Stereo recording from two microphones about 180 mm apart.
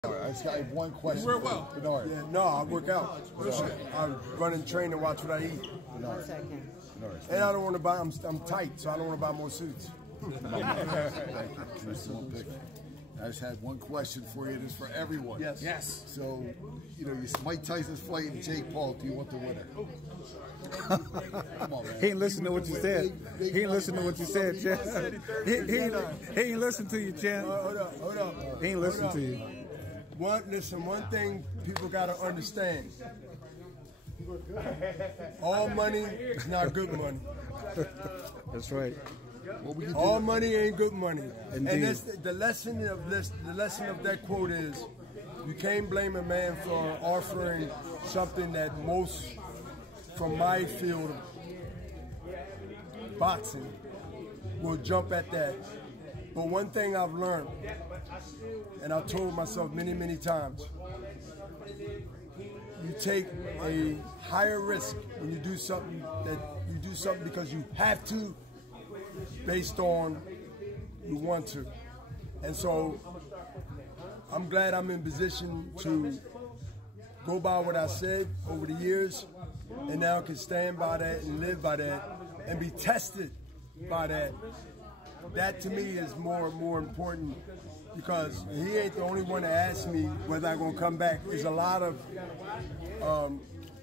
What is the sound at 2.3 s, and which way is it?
A man's voice, 25° right (ahead or behind).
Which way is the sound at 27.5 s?
25° right (ahead or behind).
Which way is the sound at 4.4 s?
20° right (ahead or behind).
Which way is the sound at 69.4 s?
30° right (ahead or behind).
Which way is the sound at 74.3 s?
30° right (ahead or behind).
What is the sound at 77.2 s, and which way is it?
A man's voice, 30° right (ahead or behind).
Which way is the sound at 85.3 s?
30° right (ahead or behind).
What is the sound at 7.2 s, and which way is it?
A man's voice, 25° right (ahead or behind).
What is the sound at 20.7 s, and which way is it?
Speech, 15° right (ahead or behind).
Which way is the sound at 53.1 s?
30° right (ahead or behind).